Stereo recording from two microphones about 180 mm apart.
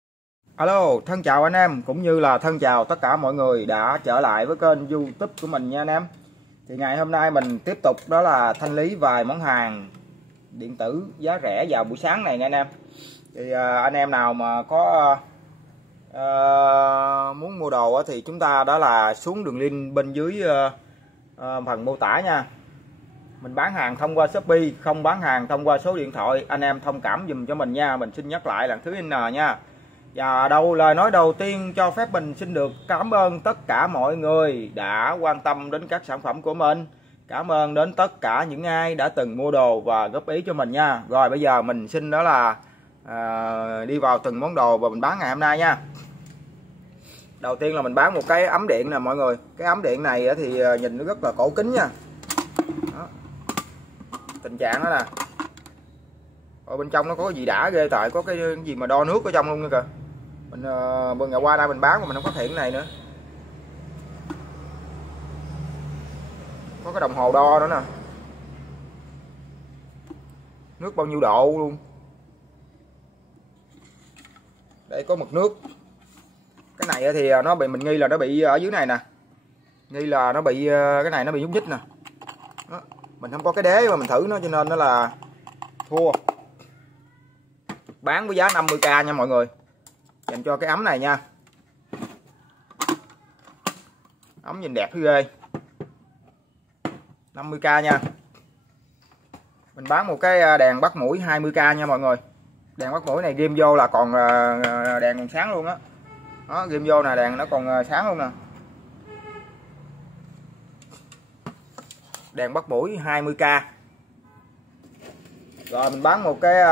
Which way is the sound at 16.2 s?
30° right (ahead or behind).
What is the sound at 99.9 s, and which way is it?
Speech, 10° left (ahead or behind).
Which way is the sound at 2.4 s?
15° right (ahead or behind).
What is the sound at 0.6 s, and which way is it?
Speech, centre (ahead or behind).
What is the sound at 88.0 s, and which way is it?
A man's voice, centre (ahead or behind).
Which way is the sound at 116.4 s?
15° left (ahead or behind).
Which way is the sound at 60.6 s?
25° right (ahead or behind).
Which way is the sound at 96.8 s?
15° right (ahead or behind).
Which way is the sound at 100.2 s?
5° right (ahead or behind).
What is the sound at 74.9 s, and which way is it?
Speech, 35° right (ahead or behind).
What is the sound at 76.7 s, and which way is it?
A man's voice, 10° right (ahead or behind).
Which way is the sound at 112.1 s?
10° right (ahead or behind).